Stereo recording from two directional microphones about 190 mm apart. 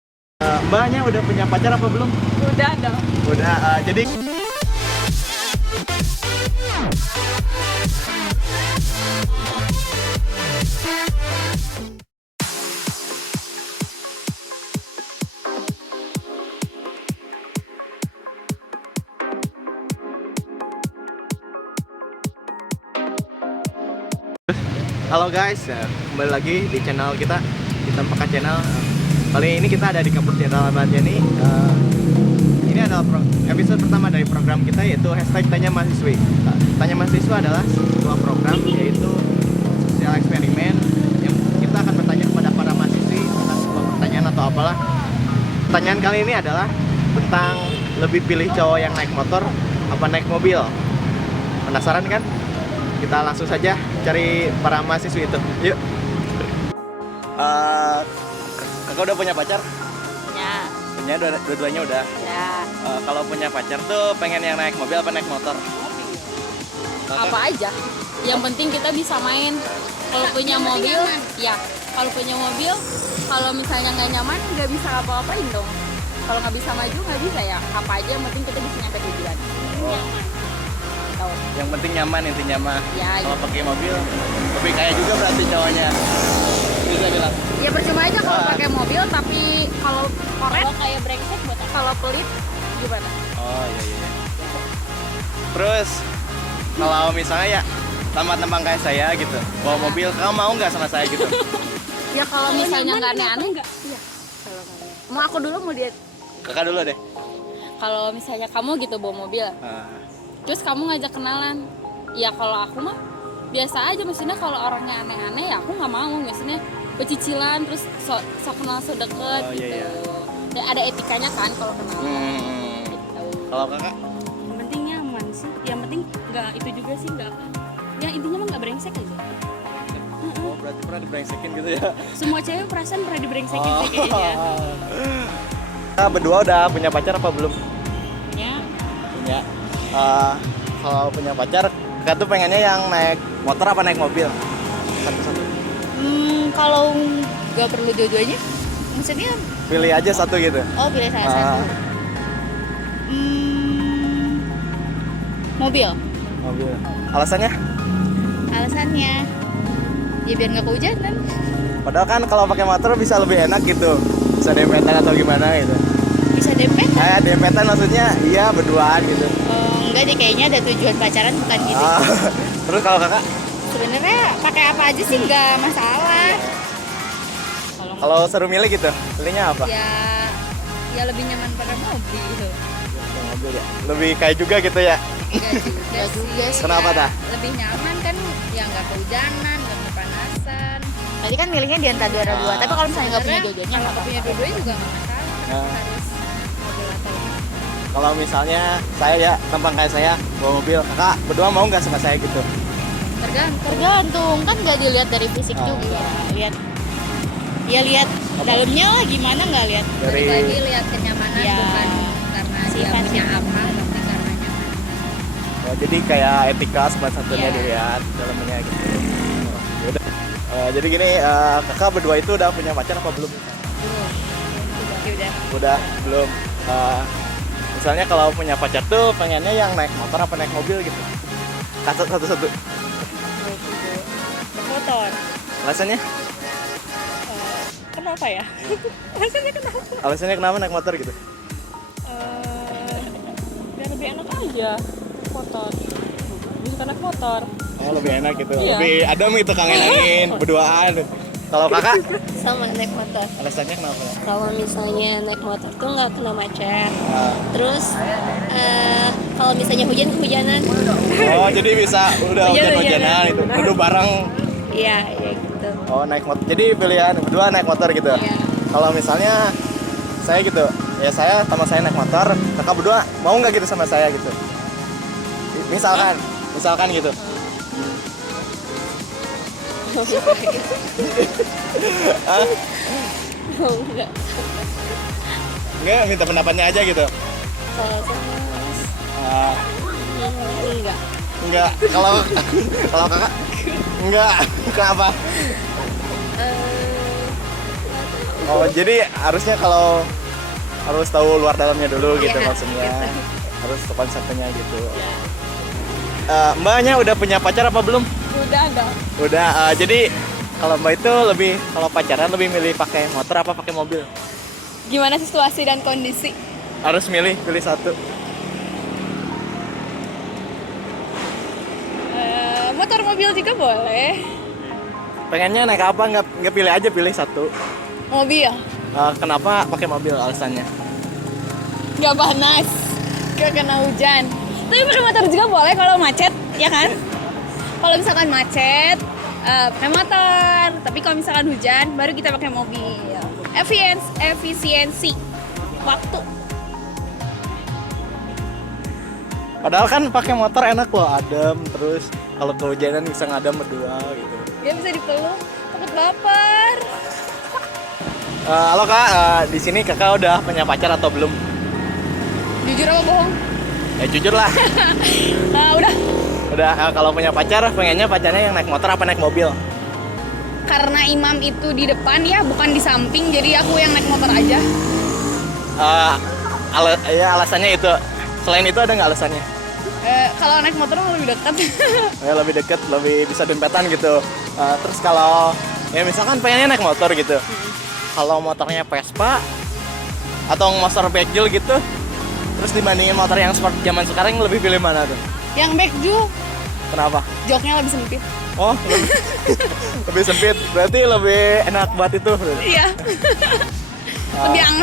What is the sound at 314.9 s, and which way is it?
A woman's voice, 30° left (ahead or behind).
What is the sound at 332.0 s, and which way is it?
A woman's voice, 30° left (ahead or behind).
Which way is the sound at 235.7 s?
15° right (ahead or behind).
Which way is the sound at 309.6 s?
5° right (ahead or behind).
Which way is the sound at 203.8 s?
25° left (ahead or behind).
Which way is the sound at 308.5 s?
50° left (ahead or behind).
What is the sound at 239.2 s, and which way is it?
Speech, 45° left (ahead or behind).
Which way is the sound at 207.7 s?
35° left (ahead or behind).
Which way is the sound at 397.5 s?
40° left (ahead or behind).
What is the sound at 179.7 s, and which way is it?
Speech, 45° left (ahead or behind).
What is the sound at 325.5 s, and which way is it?
Speech, 20° right (ahead or behind).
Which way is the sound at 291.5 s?
30° right (ahead or behind).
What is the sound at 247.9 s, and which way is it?
Speech, 40° right (ahead or behind).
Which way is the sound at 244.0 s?
25° left (ahead or behind).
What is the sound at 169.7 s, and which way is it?
Speech, 35° left (ahead or behind).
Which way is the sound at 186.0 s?
20° left (ahead or behind).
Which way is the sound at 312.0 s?
5° left (ahead or behind).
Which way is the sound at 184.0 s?
10° right (ahead or behind).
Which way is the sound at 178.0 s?
15° right (ahead or behind).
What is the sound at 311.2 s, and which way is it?
Speech, 5° right (ahead or behind).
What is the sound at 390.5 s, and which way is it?
Speech, centre (ahead or behind).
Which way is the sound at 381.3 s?
45° left (ahead or behind).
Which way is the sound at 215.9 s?
15° right (ahead or behind).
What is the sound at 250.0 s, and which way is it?
Speech, 35° right (ahead or behind).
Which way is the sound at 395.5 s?
35° left (ahead or behind).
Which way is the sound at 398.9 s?
45° left (ahead or behind).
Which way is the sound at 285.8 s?
35° right (ahead or behind).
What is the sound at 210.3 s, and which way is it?
Speech, 50° left (ahead or behind).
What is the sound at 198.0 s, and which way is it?
Speech, 25° right (ahead or behind).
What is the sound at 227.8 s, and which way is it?
Speech, 10° right (ahead or behind).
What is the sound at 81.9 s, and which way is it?
Speech, 10° right (ahead or behind).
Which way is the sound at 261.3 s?
30° right (ahead or behind).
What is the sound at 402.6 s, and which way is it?
Speech, 45° left (ahead or behind).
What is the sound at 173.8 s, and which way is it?
Speech, 40° left (ahead or behind).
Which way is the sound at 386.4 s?
Centre (ahead or behind).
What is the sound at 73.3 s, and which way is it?
Speech, 20° left (ahead or behind).